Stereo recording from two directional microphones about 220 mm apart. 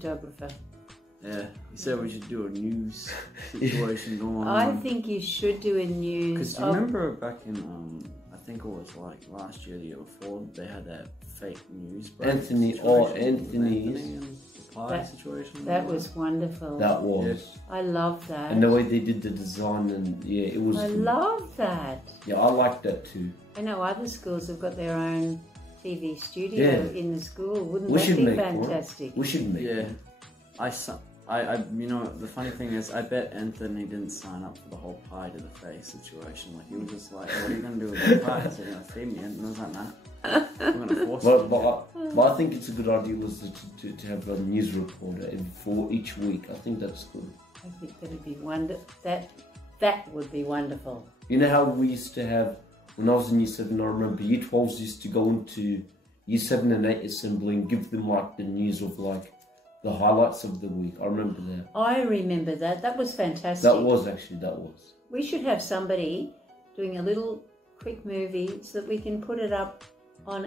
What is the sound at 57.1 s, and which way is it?
Speech, 15° left (ahead or behind).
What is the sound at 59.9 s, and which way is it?
Speech, centre (ahead or behind).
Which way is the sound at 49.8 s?
Centre (ahead or behind).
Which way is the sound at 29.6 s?
Centre (ahead or behind).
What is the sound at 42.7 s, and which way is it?
Speech, 45° left (ahead or behind).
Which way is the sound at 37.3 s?
Centre (ahead or behind).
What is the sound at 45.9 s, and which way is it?
Speech, 45° left (ahead or behind).